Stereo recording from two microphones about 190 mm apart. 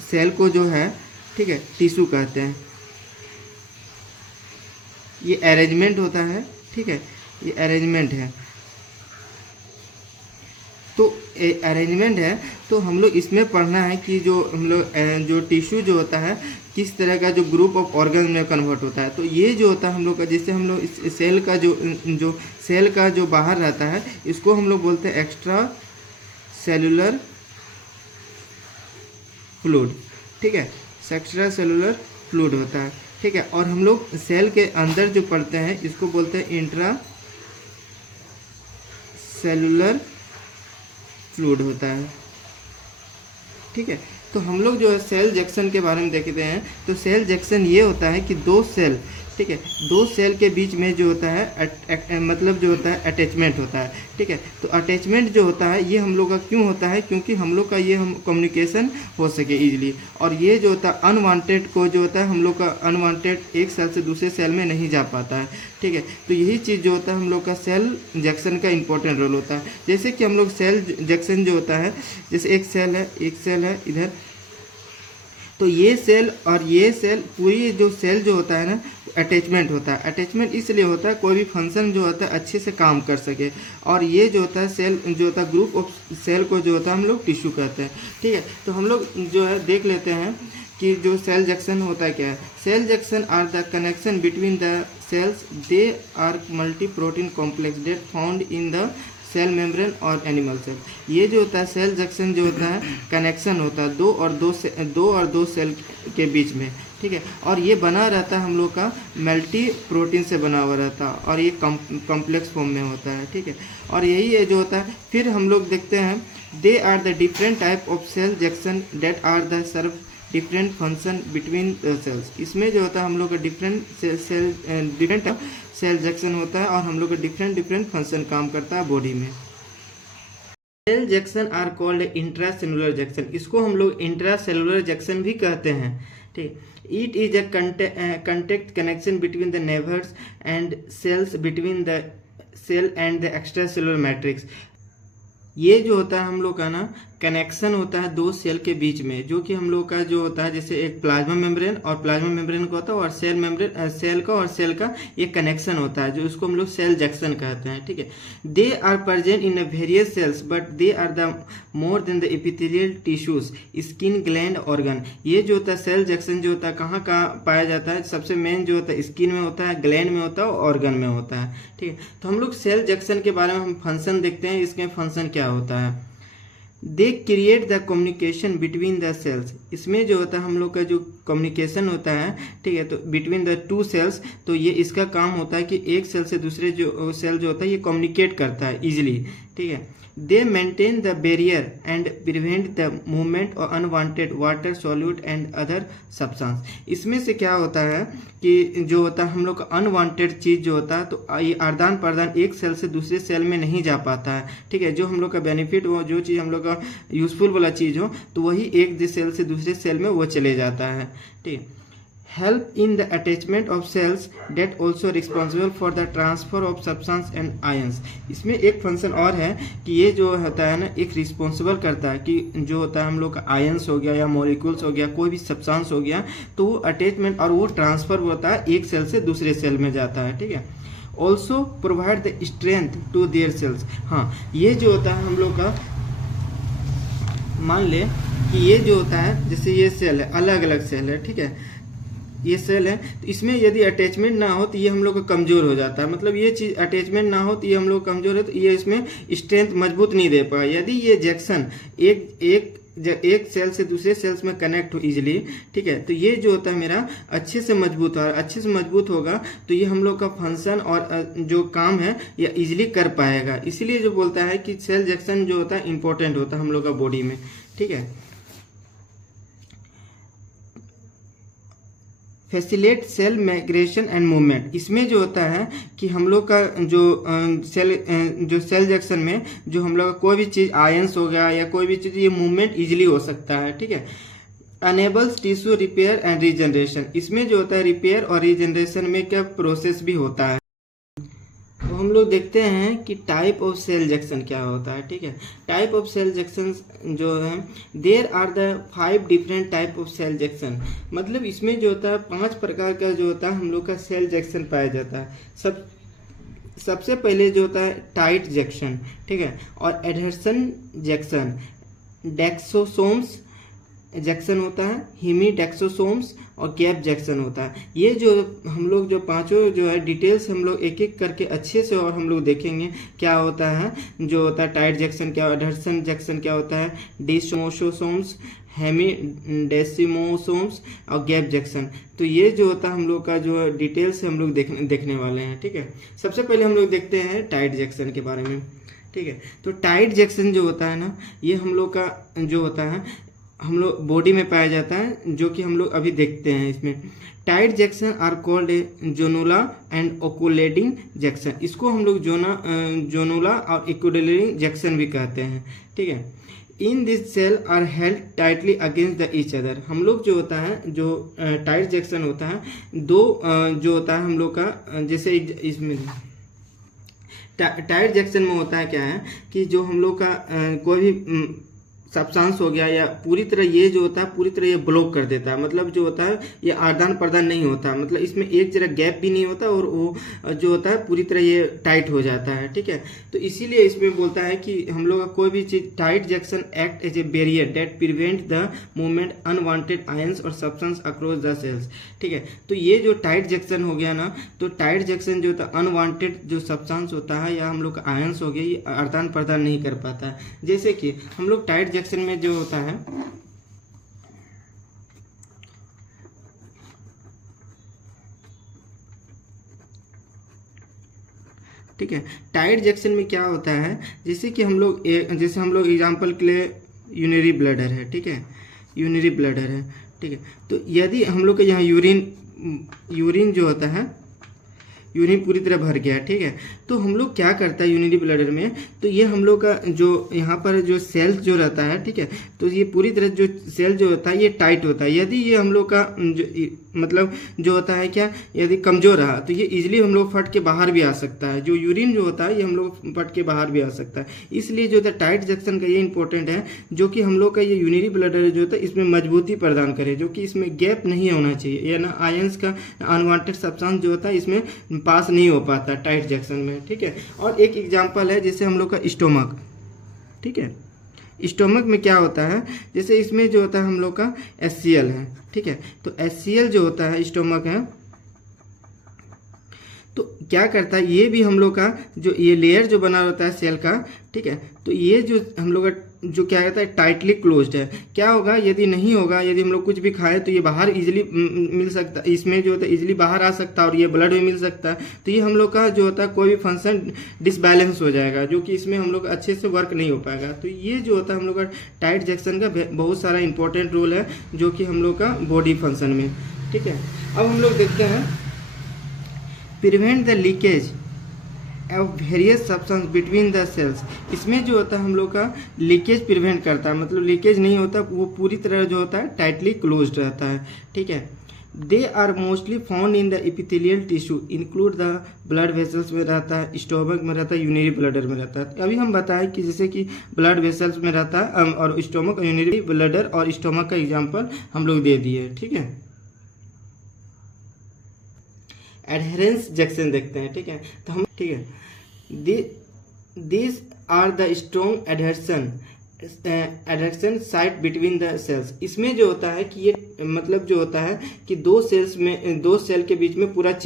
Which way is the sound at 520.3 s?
35° left (ahead or behind).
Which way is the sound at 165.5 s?
35° left (ahead or behind).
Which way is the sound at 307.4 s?
40° left (ahead or behind).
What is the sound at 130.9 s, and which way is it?
Speech, 35° left (ahead or behind).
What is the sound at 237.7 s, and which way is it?
Speech, 35° left (ahead or behind).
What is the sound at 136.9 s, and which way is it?
Speech, 35° left (ahead or behind).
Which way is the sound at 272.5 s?
35° left (ahead or behind).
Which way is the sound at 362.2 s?
40° left (ahead or behind).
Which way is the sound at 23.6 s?
50° right (ahead or behind).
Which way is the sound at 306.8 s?
40° left (ahead or behind).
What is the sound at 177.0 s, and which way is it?
Speech, 35° left (ahead or behind).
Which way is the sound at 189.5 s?
35° left (ahead or behind).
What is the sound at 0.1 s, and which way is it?
A woman's voice, 45° right (ahead or behind).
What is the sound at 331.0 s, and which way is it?
Speech, 40° left (ahead or behind).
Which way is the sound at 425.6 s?
45° left (ahead or behind).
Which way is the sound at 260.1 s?
40° left (ahead or behind).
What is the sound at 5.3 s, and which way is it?
A woman's voice, 45° right (ahead or behind).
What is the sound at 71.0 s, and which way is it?
Speech, 45° right (ahead or behind).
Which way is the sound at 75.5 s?
45° right (ahead or behind).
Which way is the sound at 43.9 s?
45° right (ahead or behind).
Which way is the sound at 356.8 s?
35° left (ahead or behind).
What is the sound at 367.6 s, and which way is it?
A man's voice, 50° left (ahead or behind).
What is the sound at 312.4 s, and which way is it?
Speech, 40° left (ahead or behind).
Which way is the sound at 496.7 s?
35° left (ahead or behind).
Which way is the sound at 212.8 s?
35° left (ahead or behind).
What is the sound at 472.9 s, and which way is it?
A man's voice, 45° left (ahead or behind).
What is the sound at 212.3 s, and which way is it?
Speech, 35° left (ahead or behind).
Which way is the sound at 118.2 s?
45° right (ahead or behind).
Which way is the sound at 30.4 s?
55° right (ahead or behind).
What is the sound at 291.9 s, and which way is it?
Speech, 35° left (ahead or behind).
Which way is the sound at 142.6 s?
40° left (ahead or behind).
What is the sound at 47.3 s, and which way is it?
Speech, 45° right (ahead or behind).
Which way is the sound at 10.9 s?
45° right (ahead or behind).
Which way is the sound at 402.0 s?
35° left (ahead or behind).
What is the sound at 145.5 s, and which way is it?
A man's voice, 40° left (ahead or behind).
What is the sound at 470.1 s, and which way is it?
Speech, 40° left (ahead or behind).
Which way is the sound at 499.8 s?
45° left (ahead or behind).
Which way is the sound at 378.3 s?
45° left (ahead or behind).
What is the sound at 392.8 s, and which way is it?
A man's voice, 40° left (ahead or behind).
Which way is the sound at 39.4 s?
50° right (ahead or behind).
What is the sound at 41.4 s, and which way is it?
Speech, 50° right (ahead or behind).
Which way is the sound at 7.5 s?
45° right (ahead or behind).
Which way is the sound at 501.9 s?
45° left (ahead or behind).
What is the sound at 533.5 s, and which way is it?
Speech, 40° left (ahead or behind).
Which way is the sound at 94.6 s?
45° right (ahead or behind).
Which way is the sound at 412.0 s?
55° left (ahead or behind).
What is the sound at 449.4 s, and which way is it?
Speech, 40° left (ahead or behind).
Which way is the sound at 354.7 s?
40° left (ahead or behind).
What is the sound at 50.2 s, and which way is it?
Speech, 45° right (ahead or behind).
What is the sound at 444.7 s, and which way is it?
Speech, 45° left (ahead or behind).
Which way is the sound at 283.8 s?
35° left (ahead or behind).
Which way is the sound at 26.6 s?
50° right (ahead or behind).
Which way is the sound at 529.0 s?
35° left (ahead or behind).